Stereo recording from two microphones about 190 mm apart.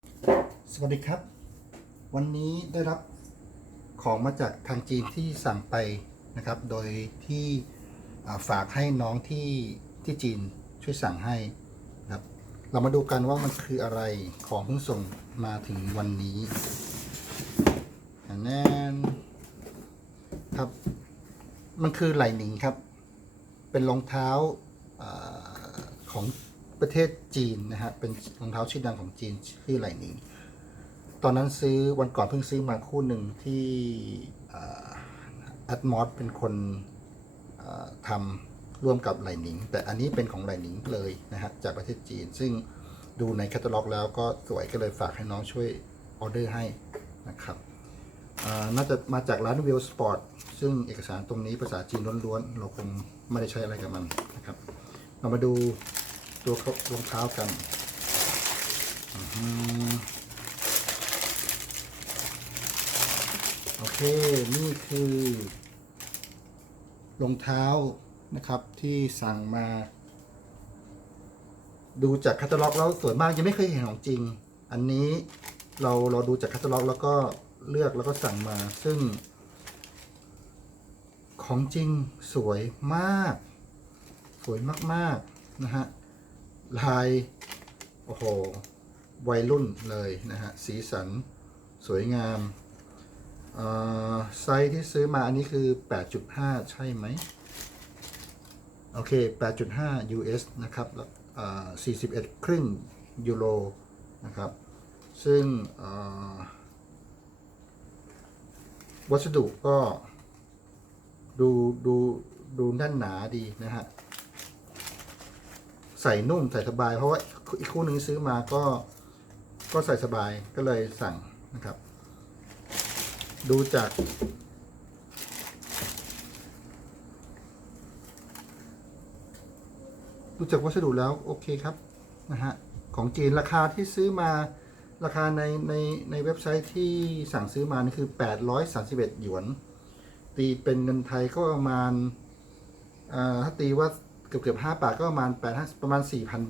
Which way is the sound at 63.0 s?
5° left (ahead or behind).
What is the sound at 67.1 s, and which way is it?
Speech, 65° right (ahead or behind).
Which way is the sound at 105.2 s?
5° right (ahead or behind).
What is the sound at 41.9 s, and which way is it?
Speech, centre (ahead or behind).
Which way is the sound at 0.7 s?
45° right (ahead or behind).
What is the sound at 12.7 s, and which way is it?
Speech, 5° left (ahead or behind).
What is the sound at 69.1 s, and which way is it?
Speech, 50° right (ahead or behind).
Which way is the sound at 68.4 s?
25° right (ahead or behind).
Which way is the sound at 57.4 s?
10° right (ahead or behind).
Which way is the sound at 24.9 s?
Centre (ahead or behind).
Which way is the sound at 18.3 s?
Centre (ahead or behind).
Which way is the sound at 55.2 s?
Centre (ahead or behind).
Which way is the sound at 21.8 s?
Centre (ahead or behind).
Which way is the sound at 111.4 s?
5° right (ahead or behind).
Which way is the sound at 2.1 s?
30° right (ahead or behind).